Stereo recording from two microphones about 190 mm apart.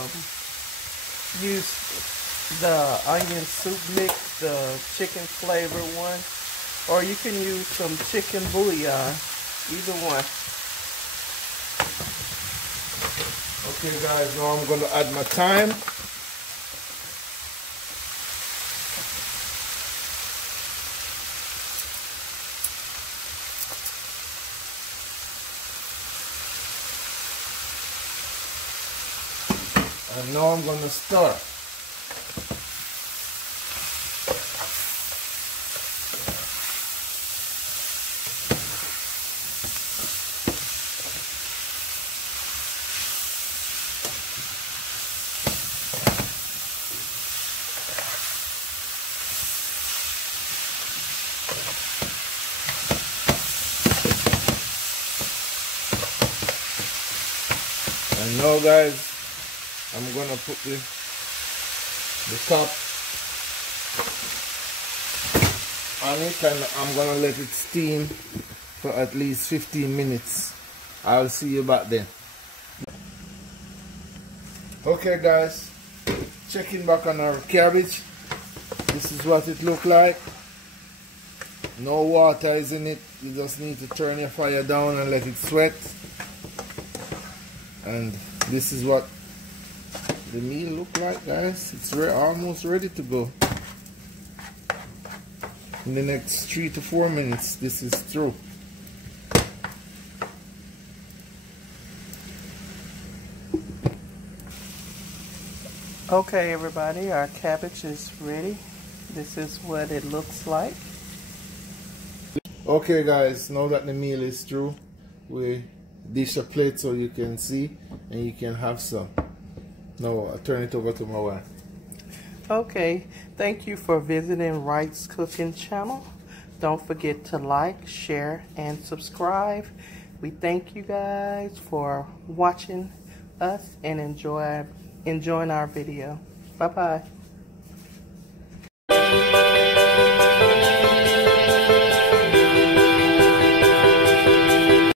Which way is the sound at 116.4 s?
30° right (ahead or behind).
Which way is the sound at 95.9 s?
40° right (ahead or behind).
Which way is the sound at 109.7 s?
5° right (ahead or behind).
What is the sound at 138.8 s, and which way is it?
Music, centre (ahead or behind).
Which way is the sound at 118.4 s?
25° right (ahead or behind).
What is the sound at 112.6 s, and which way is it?
Speech, 20° right (ahead or behind).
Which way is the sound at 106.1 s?
5° right (ahead or behind).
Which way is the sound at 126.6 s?
5° right (ahead or behind).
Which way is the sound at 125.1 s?
Centre (ahead or behind).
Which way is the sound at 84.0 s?
30° right (ahead or behind).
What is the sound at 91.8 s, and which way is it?
Speech, 25° right (ahead or behind).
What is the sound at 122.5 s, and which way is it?
A woman's voice, 10° right (ahead or behind).